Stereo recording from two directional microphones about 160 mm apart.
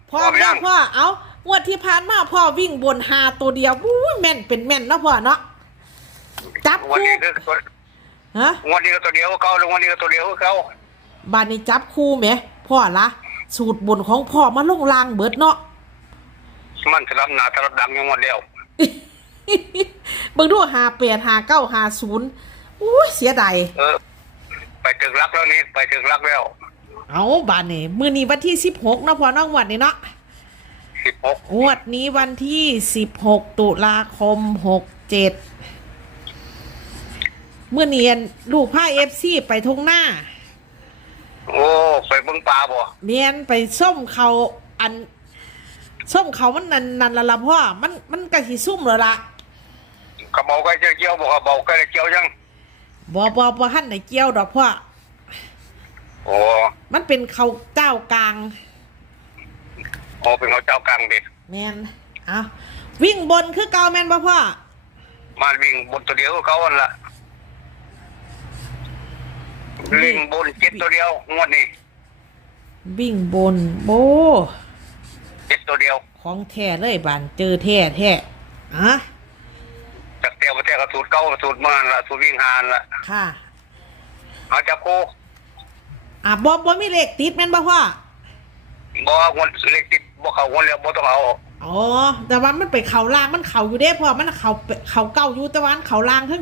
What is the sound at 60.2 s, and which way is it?
A man's voice, 90° left.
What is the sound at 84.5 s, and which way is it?
A man's voice, 90° left.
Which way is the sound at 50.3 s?
90° left.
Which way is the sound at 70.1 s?
90° left.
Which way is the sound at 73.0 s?
45° right (ahead or behind).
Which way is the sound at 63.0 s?
45° right (ahead or behind).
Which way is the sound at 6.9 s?
90° left.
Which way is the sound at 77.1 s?
40° right (ahead or behind).